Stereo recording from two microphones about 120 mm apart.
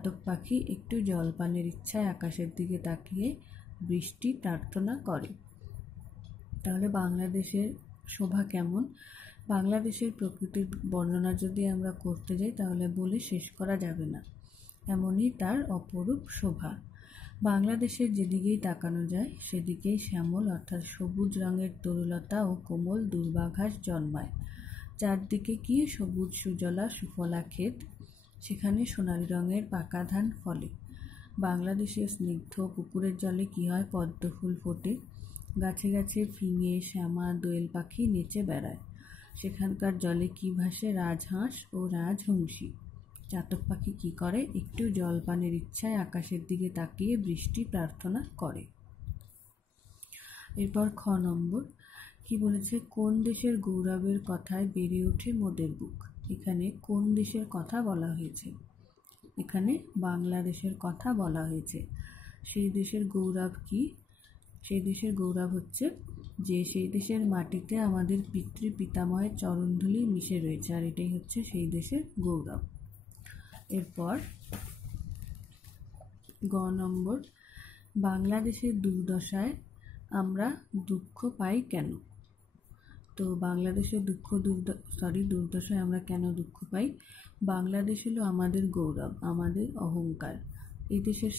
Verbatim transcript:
চাতক পাখি একটু জলপানের ইচ্ছায় আকাশের দিকে তাকিয়ে বৃষ্টি প্রার্থনা করে। তাহলে বাংলাদেশের শোভা কেমন? বাংলাদেশের প্রকৃতির বর্ণনা যদি আমরা করতে যাই তাহলে বলে শেষ করা যাবে না, এমনই তার অপরূপ শোভা। বাংলাদেশের যেদিকেই তাকানো যায় সেদিকেই শ্যামল অর্থাৎ সবুজ রঙের তরুলতা ও কোমল দুর্বাঘাস জন্মায়। চারদিকে কি সবুজ সুজলা সুফলা ক্ষেত, সেখানে সোনালি রঙের পাকা ধান ফলে। বাংলাদেশের স্নিগ্ধ পুকুরের জলে কি হয়? পদ্ম ফুল ফোটে, গাছে গাছে ফিঙে শ্যামা দোয়েল পাখি নেচে বেড়ায়। সেখানকার জলে কি ভাসে? রাজহাঁস ও রাজহংসী। চাতক পাখি কি করে? একটু জলপানের ইচ্ছায় আকাশের দিকে তাকিয়ে বৃষ্টি প্রার্থনা করে। এরপর খ নম্বর কি বলেছে? কোন দেশের গৌরবের কথায় বেড়ে ওঠে মোদের বুক। এখানে কোন দেশের কথা বলা হয়েছে? এখানে বাংলাদেশের কথা বলা হয়েছে। সেই দেশের গৌরব কি? সেই দেশের গৌরব হচ্ছে যে সেই দেশের মাটিতে আমাদের পিতৃ পিতামহের চরণধুলি মিশে রয়েছে, আর এটাই হচ্ছে সেই দেশের গৌরব। এরপর গ নম্বর বাংলাদেশের দুর্দশায় আমরা দুঃখ পাই কেন? তো বাংলাদেশের দুঃখ দুর্দ সরি দুর্দশায় আমরা কেন দুঃখ পাই? বাংলাদেশ হলো আমাদের গৌরব, আমাদের অহংকার। এই দেশের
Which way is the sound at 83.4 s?
15° right (ahead or behind).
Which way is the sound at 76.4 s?
10° right (ahead or behind).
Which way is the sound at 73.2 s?
15° right (ahead or behind).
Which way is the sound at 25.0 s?
10° right (ahead or behind).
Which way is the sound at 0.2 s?
10° right (ahead or behind).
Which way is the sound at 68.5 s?
5° right (ahead or behind).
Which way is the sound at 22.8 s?
10° right (ahead or behind).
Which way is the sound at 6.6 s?
15° right (ahead or behind).